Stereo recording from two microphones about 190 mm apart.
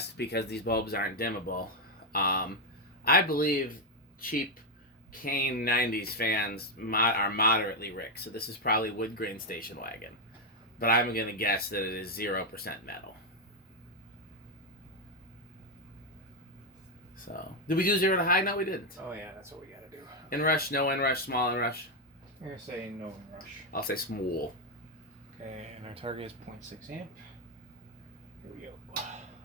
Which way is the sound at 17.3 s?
45° left (ahead or behind).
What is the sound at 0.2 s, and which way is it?
Speech, 60° left (ahead or behind).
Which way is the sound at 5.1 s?
50° left (ahead or behind).